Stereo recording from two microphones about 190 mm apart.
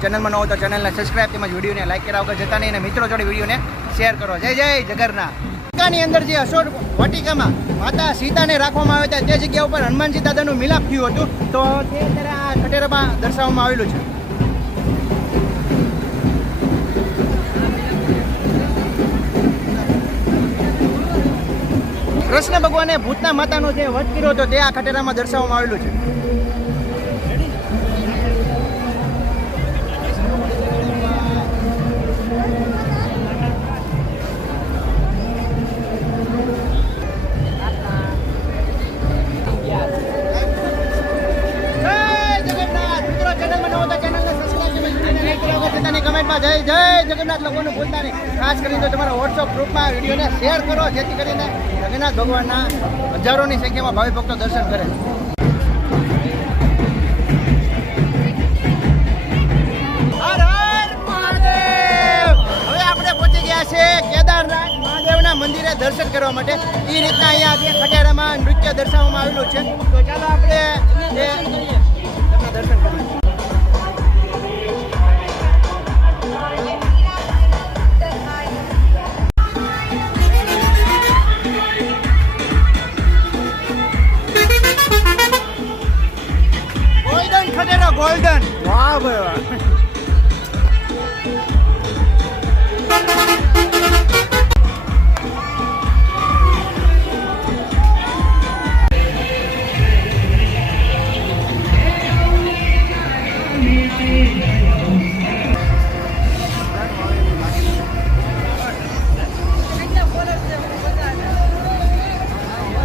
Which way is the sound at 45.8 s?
Centre (ahead or behind).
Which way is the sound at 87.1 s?
25° left (ahead or behind).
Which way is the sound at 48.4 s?
Centre (ahead or behind).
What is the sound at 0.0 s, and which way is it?
Speech, centre (ahead or behind).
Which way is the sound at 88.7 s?
15° left (ahead or behind).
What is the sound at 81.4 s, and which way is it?
Music, 60° right (ahead or behind).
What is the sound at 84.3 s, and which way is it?
Music, 60° left (ahead or behind).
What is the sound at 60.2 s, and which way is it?
Music, 5° left (ahead or behind).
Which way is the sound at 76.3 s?
Centre (ahead or behind).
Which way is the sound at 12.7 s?
10° left (ahead or behind).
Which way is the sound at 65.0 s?
5° right (ahead or behind).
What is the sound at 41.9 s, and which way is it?
Run, 5° right (ahead or behind).